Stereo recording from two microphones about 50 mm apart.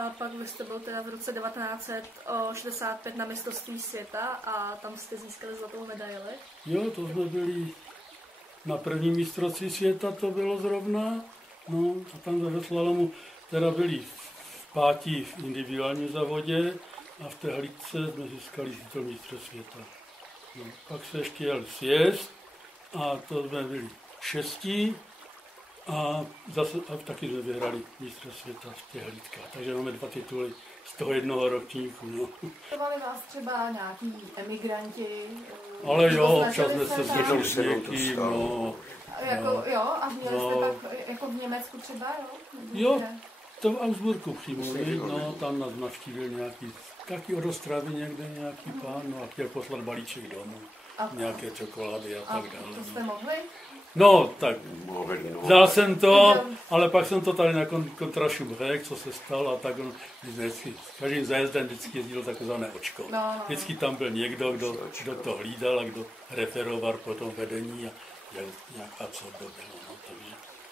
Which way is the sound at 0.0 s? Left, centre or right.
Right.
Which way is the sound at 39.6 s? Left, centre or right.
Right.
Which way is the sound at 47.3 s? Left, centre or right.
Centre.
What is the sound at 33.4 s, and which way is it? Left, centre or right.
Speech, right.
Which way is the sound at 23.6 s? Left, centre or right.
Centre.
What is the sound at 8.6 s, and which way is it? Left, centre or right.
Speech, centre.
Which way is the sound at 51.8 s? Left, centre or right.
Centre.